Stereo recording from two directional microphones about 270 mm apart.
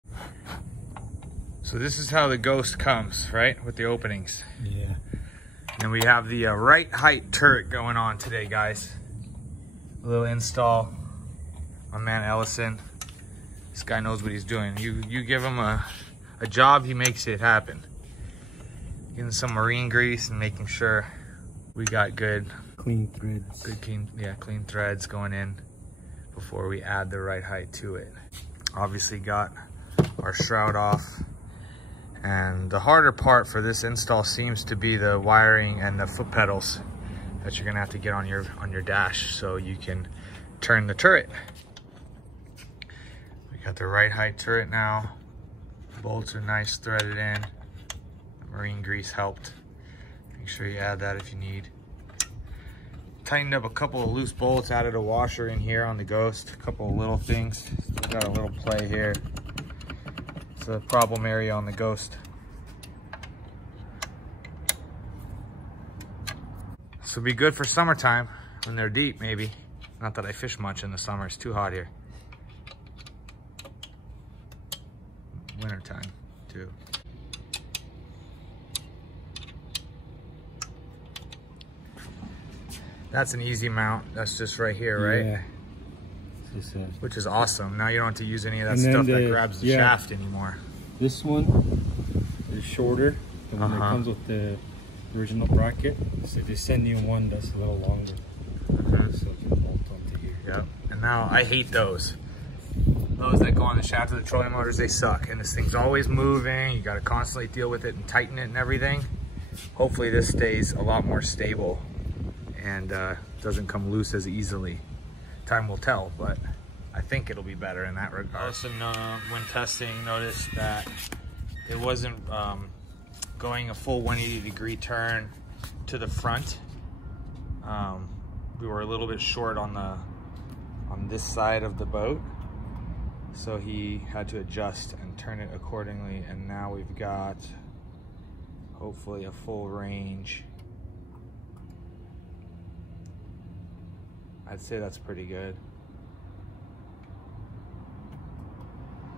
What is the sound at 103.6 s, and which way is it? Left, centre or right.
Speech, centre.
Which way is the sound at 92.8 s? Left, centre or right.
Left.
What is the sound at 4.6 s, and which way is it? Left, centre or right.
Speech, left.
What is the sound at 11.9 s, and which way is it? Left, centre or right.
Speech, centre.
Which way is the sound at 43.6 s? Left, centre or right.
Centre.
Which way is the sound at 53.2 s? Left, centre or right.
Centre.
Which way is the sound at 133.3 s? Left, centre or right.
Centre.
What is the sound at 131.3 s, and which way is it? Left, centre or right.
Speech, centre.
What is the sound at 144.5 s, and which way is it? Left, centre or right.
Speech, centre.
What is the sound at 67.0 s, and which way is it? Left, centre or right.
Speech, centre.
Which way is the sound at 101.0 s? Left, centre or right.
Centre.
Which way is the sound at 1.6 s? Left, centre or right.
Centre.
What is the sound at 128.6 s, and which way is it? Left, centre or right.
Speech, centre.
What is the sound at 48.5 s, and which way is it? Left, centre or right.
Speech, centre.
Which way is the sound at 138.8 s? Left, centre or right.
Centre.